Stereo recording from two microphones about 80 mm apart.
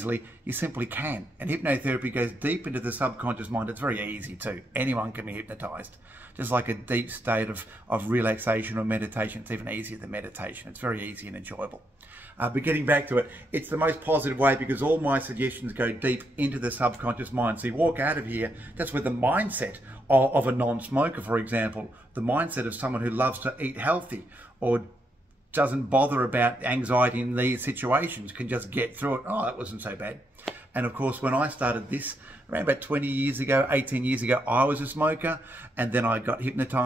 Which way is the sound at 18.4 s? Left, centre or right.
Right.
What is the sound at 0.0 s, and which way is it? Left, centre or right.
A man's voice, right.